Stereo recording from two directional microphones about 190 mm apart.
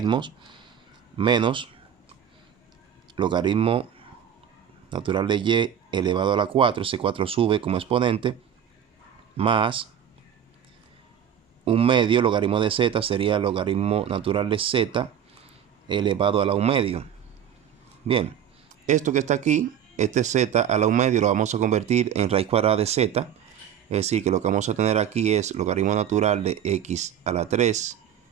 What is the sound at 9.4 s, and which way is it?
Speech, 25° right (ahead or behind).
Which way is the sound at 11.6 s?
30° right (ahead or behind).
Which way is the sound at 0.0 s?
25° right (ahead or behind).